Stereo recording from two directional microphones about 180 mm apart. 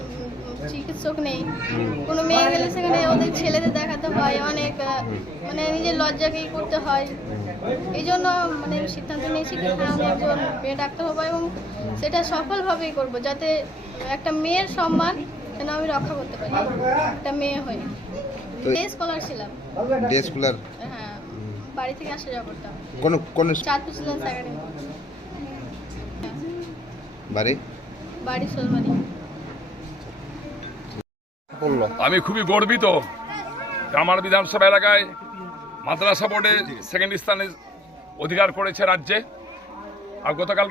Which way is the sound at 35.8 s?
5° right (ahead or behind).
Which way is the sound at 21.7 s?
5° left (ahead or behind).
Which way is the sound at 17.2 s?
5° left (ahead or behind).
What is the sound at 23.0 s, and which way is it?
Speech, 45° left (ahead or behind).